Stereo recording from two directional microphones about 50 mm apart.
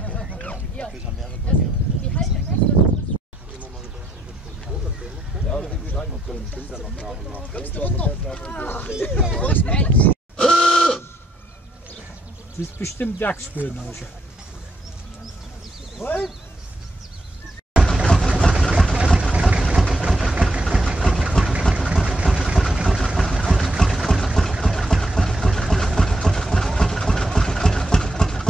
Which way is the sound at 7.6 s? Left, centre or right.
Left.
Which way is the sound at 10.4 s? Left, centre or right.
Centre.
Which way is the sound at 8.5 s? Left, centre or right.
Left.